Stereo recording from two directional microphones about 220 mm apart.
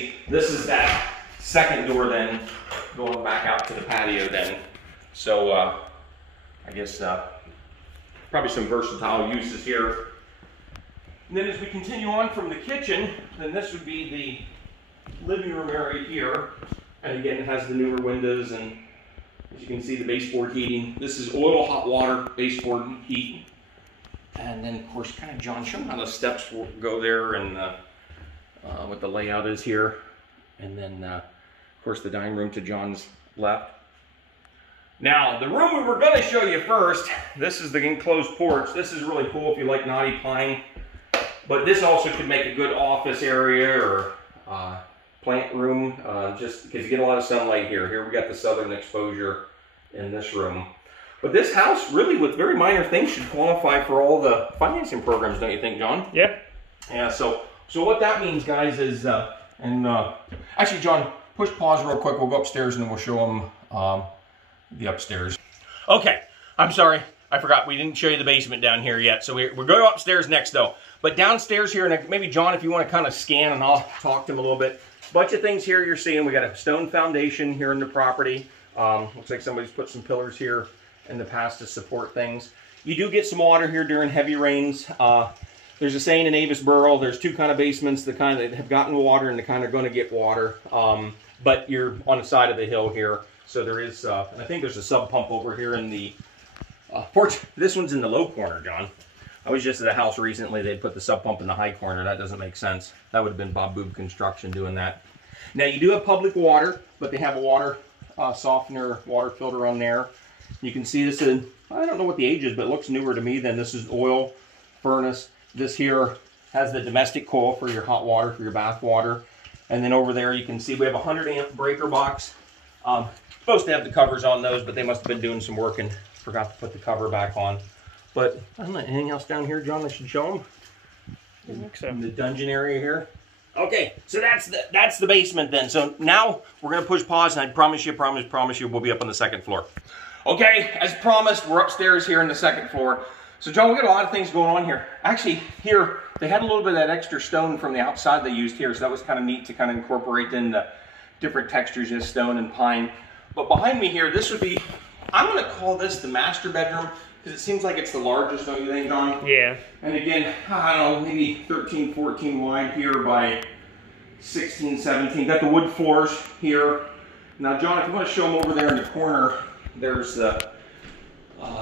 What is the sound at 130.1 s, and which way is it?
Speech, 20° left (ahead or behind).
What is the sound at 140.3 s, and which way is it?
A man's voice, 10° right (ahead or behind).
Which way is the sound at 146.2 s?
Centre (ahead or behind).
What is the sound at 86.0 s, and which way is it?
Speech, 50° right (ahead or behind).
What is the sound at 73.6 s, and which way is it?
Speech, 45° right (ahead or behind).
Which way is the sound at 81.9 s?
50° right (ahead or behind).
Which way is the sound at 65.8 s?
10° right (ahead or behind).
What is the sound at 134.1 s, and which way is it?
Speech, 35° right (ahead or behind).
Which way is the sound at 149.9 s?
Centre (ahead or behind).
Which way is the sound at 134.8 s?
20° right (ahead or behind).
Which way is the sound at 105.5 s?
60° right (ahead or behind).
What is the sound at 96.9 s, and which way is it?
Speech, 50° right (ahead or behind).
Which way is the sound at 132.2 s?
40° right (ahead or behind).